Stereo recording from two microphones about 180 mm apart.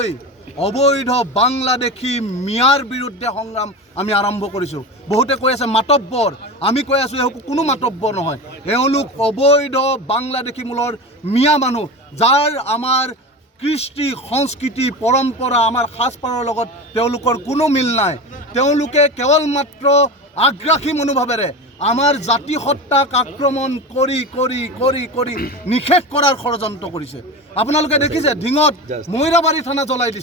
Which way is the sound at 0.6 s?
35° left (ahead or behind).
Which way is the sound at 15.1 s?
35° left (ahead or behind).